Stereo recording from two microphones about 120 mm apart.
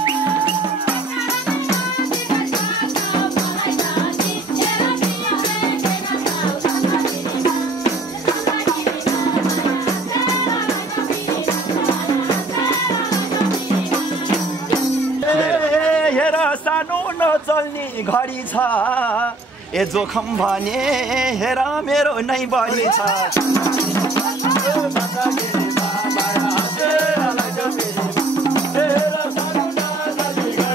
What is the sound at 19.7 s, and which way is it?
Speech, 5° right (ahead or behind).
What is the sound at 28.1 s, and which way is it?
Music, 30° left (ahead or behind).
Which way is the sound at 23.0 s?
25° left (ahead or behind).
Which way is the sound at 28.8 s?
15° left (ahead or behind).